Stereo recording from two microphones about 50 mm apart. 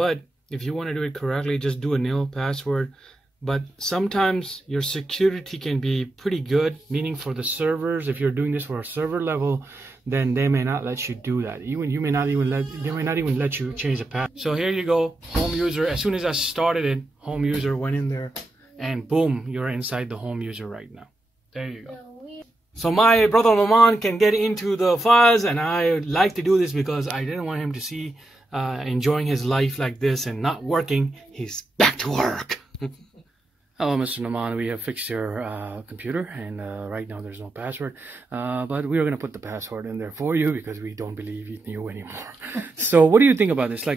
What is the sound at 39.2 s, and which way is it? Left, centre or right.
Speech, right.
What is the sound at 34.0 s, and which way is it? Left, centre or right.
Speech, right.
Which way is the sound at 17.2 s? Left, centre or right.
Centre.